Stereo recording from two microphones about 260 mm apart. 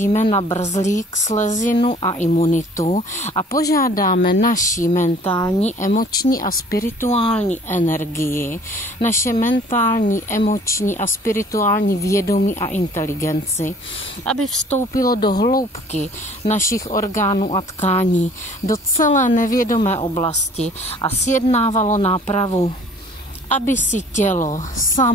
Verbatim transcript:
na brzlík, slezinu a imunitu a požádáme naší mentální, emoční a spirituální energii, naše mentální, emoční a spirituální vědomí a inteligenci, aby vstoupilo do hloubky našich orgánů a tkání, do celé nevědomé oblasti a sjednávalo nápravu, aby si tělo samo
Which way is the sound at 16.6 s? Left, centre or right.
Centre.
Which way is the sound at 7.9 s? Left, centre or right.
Centre.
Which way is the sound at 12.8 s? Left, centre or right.
Centre.